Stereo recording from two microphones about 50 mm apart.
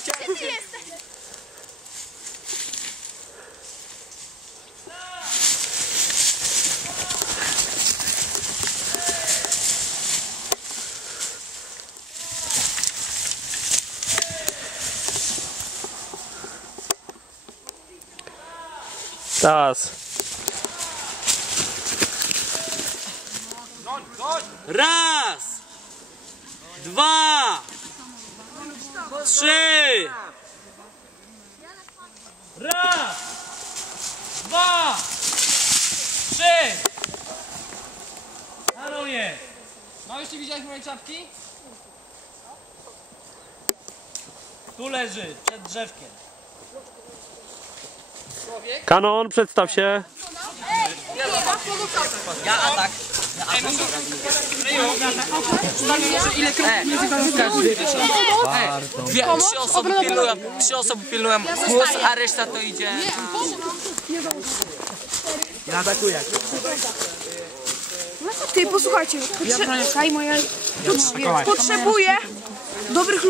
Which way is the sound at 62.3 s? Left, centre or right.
Right.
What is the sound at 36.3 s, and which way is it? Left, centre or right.
Speech, centre.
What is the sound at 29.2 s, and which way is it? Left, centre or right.
A man's voice, centre.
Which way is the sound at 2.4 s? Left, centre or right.
Centre.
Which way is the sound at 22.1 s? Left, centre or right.
Right.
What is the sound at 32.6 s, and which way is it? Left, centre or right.
Speech, left.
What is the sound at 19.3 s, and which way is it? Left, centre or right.
Rub, centre.